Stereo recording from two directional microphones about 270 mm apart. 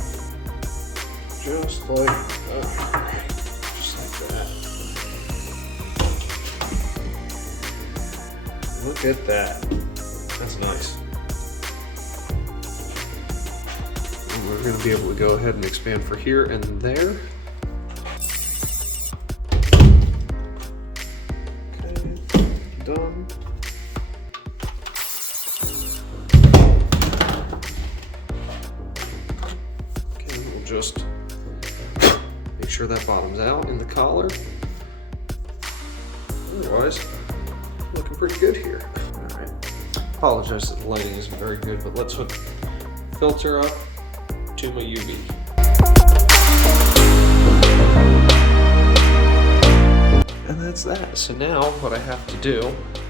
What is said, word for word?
Just like that. Just like that. Look at that. That's nice. And we're going to be able to go ahead and expand for here and there. Okay, done. Okay, we'll just make sure that bottom's out in the collar. Otherwise, looking pretty good here. All right. Apologize that the lighting isn't very good, but let's hook the filter up to my U V. And that's that. So now what I have to do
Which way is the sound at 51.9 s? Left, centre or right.
Centre.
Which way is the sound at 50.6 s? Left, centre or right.
Centre.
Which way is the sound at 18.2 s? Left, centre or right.
Centre.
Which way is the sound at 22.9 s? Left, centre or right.
Left.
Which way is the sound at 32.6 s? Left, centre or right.
Left.